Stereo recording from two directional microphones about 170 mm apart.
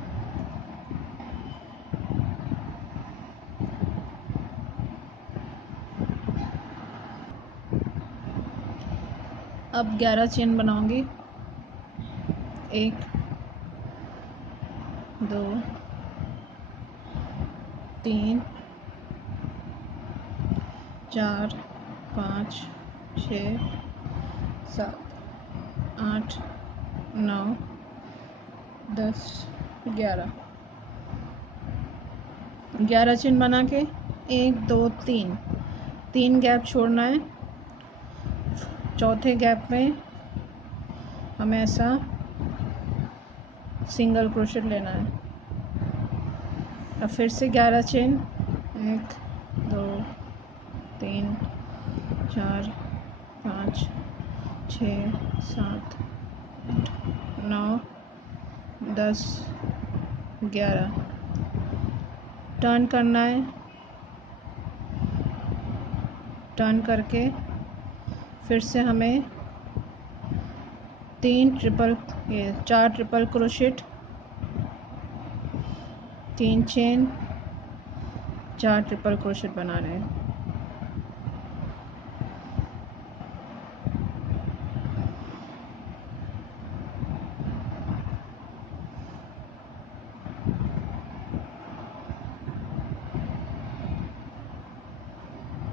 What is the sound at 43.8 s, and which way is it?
Speech, 40° right (ahead or behind).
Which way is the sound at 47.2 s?
40° right (ahead or behind).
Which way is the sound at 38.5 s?
45° right (ahead or behind).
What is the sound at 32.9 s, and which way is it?
A woman's voice, 40° right (ahead or behind).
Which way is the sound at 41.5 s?
40° right (ahead or behind).